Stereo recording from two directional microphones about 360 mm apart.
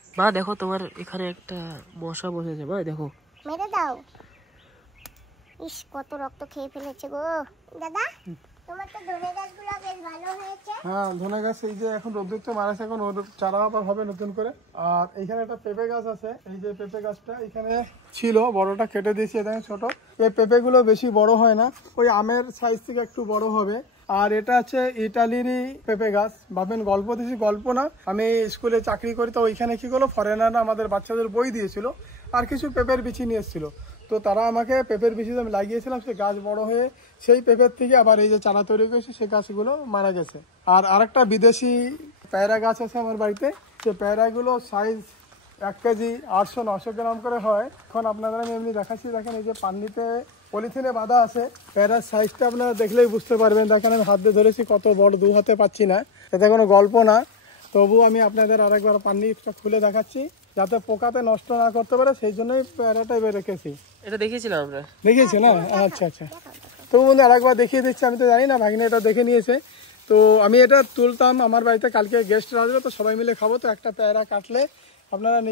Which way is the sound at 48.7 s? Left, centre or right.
Centre.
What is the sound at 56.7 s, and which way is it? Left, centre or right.
Speech, centre.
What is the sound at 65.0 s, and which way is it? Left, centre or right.
Speech, left.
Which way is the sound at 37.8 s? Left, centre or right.
Left.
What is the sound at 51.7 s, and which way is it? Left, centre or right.
Speech, centre.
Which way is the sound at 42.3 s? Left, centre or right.
Centre.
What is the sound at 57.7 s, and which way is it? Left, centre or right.
Speech, centre.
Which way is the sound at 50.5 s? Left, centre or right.
Centre.